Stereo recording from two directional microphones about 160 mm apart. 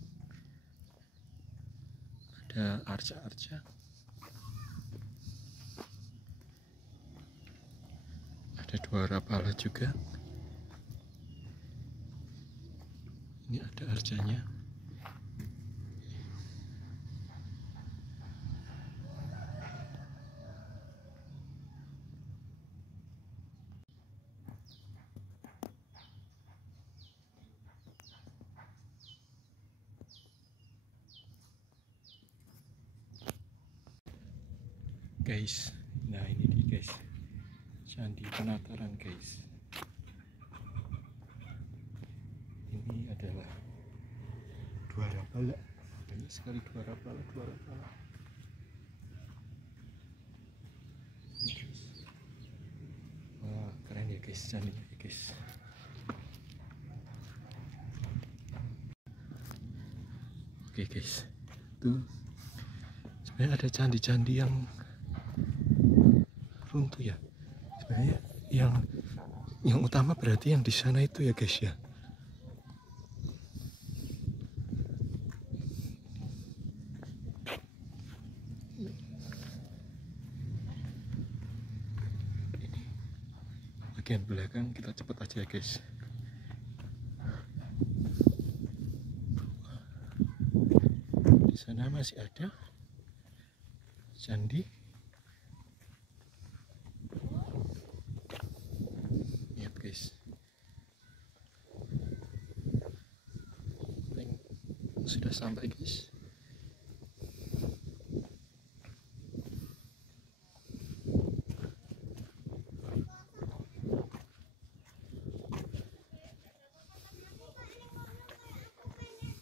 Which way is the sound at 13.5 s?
10° left (ahead or behind).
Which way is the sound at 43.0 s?
15° right (ahead or behind).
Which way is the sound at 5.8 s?
5° left (ahead or behind).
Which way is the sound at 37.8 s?
10° right (ahead or behind).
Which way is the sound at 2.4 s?
10° left (ahead or behind).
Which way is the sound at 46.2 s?
25° right (ahead or behind).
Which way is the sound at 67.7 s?
25° left (ahead or behind).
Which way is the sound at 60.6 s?
10° left (ahead or behind).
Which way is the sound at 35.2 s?
5° right (ahead or behind).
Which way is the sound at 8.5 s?
5° left (ahead or behind).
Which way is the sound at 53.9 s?
25° right (ahead or behind).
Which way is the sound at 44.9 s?
20° right (ahead or behind).